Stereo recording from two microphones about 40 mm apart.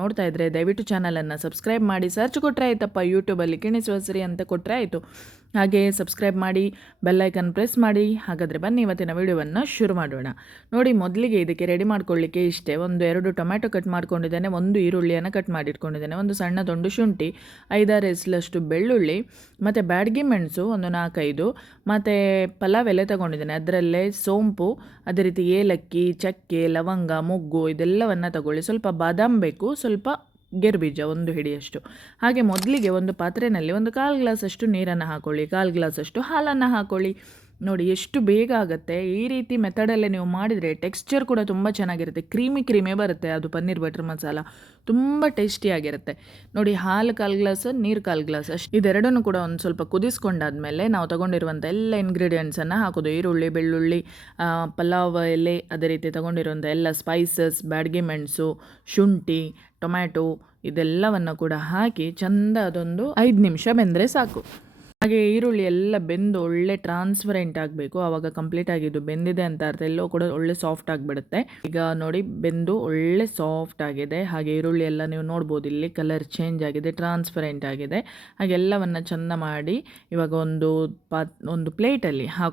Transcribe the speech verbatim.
ನೋಡ್ತಾ ಇದ್ದರೆ ದಯವಿಟ್ಟು ಚಾನಲನ್ನು ಸಬ್ಸ್ಕ್ರೈಬ್ ಮಾಡಿ. ಸರ್ಚ್ ಕೊಟ್ಟರೆ ಆಯ್ತಪ್ಪ ಯೂಟ್ಯೂಬಲ್ಲಿ ಕಿಣಿಸುವ ಸಿರಿ ಅಂತ ಕೊಟ್ಟರೆ ಆಯಿತು. ಹಾಗೆ ಸಬ್ಸ್ಕ್ರೈಬ್ ಮಾಡಿ, ಬೆಲ್ಲೈಕನ್ ಪ್ರೆಸ್ ಮಾಡಿ. ಹಾಗಾದರೆ ಬನ್ನಿ ಇವತ್ತಿನ ವಿಡಿಯೋವನ್ನು ಶುರು ಮಾಡೋಣ. ನೋಡಿ, ಮೊದಲಿಗೆ ಇದಕ್ಕೆ ರೆಡಿ ಮಾಡ್ಕೊಳ್ಳಿಕ್ಕೆ ಇಷ್ಟೇ. ಒಂದು ಎರಡು ಟೊಮ್ಯಾಟೊ ಕಟ್ ಮಾಡ್ಕೊಂಡಿದ್ದೇನೆ, ಒಂದು ಈರುಳ್ಳಿಯನ್ನು ಕಟ್ ಮಾಡಿಟ್ಕೊಂಡಿದ್ದೇನೆ, ಒಂದು ಸಣ್ಣ ತುಂಡು ಶುಂಠಿ, ಐದಾರು ಎಸ್ಲಷ್ಟು ಬೆಳ್ಳುಳ್ಳಿ, ಮತ್ತು ಬ್ಯಾಡಗಿ ಮೆಣಸು ಒಂದು ನಾಲ್ಕೈದು, ಮತ್ತು ಪಲಾವ್ ಎಲೆ ತಗೊಂಡಿದ್ದೇನೆ. ಅದರಲ್ಲೇ ಸೋಂಪು, ಅದೇ ರೀತಿ ಏಲಕ್ಕಿ, ಚಕ್ಕೆ, ಲವಂಗ, ಮೊಗ್ಗು ಇದೆಲ್ಲವನ್ನು ತಗೊಳ್ಳಿ. ಸ್ವಲ್ಪ ಬಾದಾಮ್ ಬೇಕು, ಸ್ವಲ್ಪ ಗೆರ್ಬೀಜ ಒಂದು ಹಿಡಿಯಷ್ಟು. ಹಾಗೆ ಮೊದಲಿಗೆ ಒಂದು ಪಾತ್ರೆಯಲ್ಲಿ ಒಂದು ಕಾಲು ಗ್ಲಾಸಷ್ಟು ನೀರನ್ನು ಹಾಕ್ಕೊಳ್ಳಿ, ಕಾಲು ಗ್ಲಾಸಷ್ಟು ಹಾಲನ್ನು ಹಾಕ್ಕೊಳ್ಳಿ. ನೋಡಿ ಎಷ್ಟು ಬೇಗ ಆಗುತ್ತೆ. ಈ ರೀತಿ ಮೆಥಡಲ್ಲೇ ನೀವು ಮಾಡಿದರೆ ಟೆಕ್ಸ್ಚರ್ ಕೂಡ ತುಂಬ ಚೆನ್ನಾಗಿರುತ್ತೆ, ಕ್ರೀಮಿ ಕ್ರೀಮೇ ಬರುತ್ತೆ. ಅದು ಪನ್ನೀರ್ ಬಟರ್ ಮಸಾಲ ತುಂಬ ಟೇಸ್ಟಿಯಾಗಿರುತ್ತೆ. ನೋಡಿ, ಹಾಲು ಕಾಲು ಗ್ಲಾಸ್, ನೀರು ಕಾಲು ಗ್ಲಾಸ್ ಅಷ್ಟು. ಇದೆರಡನ್ನು ಕೂಡ ಒಂದು ಸ್ವಲ್ಪ ಕುದಿಸ್ಕೊಂಡಾದ್ಮೇಲೆ ನಾವು ತೊಗೊಂಡಿರುವಂಥ ಎಲ್ಲ ಇಂಗ್ರೀಡಿಯೆಂಟ್ಸನ್ನು ಹಾಕೋದು. ಈರುಳ್ಳಿ, ಬೆಳ್ಳುಳ್ಳಿ, ಪಲಾವ್ ಎಲೆ, ಅದೇ ರೀತಿ ತೊಗೊಂಡಿರುವಂಥ ಎಲ್ಲ ಸ್ಪೈಸಸ್, ಬ್ಯಾಡಗಿ ಮೆಣಸು, ಶುಂಠಿ, ಟೊಮ್ಯಾಟೊ ಇದೆಲ್ಲವನ್ನು ಕೂಡ ಹಾಕಿ ಚೆಂದ ಅದೊಂದು ಐದು ನಿಮಿಷ ಬೆಂದರೆ ಸಾಕು. ಹಾಗೆ ಈರುಳ್ಳಿ ಎಲ್ಲ ಬೆಂದು ಒಳ್ಳೆ ಟ್ರಾನ್ಸ್ಪರೆಂಟ್ ಆಗಬೇಕು, ಆವಾಗ ಕಂಪ್ಲೀಟ್ ಆಗಿದ್ದು ಬೆಂದಿದೆ ಅಂತ ಅರ್ಥ. ಎಲ್ಲೋ ಕೂಡ ಒಳ್ಳೆ ಸಾಫ್ಟ್ ಆಗಿಬಿಡುತ್ತೆ. ಈಗ ನೋಡಿ, ಬೆಂದು ಒಳ್ಳೆ ಸಾಫ್ಟ್ ಆಗಿದೆ. ಹಾಗೆ ಈರುಳ್ಳಿ ಎಲ್ಲ ನೀವು ನೋಡ್ಬೋದು, ಇಲ್ಲಿ ಕಲರ್ ಚೇಂಜ್ ಆಗಿದೆ, ಟ್ರಾನ್ಸ್ಪರೆಂಟ್ ಆಗಿದೆ. ಹಾಗೆ ಎಲ್ಲವನ್ನು ಚೆಂದ ಮಾಡಿ ಇವಾಗ ಒಂದು ಪಾತ್ ಒಂದು ಪ್ಲೇಟಲ್ಲಿ ಹಾಕಿ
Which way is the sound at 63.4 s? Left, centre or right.
Right.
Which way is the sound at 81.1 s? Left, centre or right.
Right.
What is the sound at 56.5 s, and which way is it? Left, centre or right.
Speech, right.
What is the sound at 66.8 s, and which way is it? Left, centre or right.
Speech, right.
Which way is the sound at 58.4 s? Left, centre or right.
Centre.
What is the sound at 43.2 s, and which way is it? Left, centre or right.
Speech, right.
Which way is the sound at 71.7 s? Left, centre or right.
Right.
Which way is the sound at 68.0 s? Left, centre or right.
Right.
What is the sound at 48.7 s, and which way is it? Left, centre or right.
Speech, right.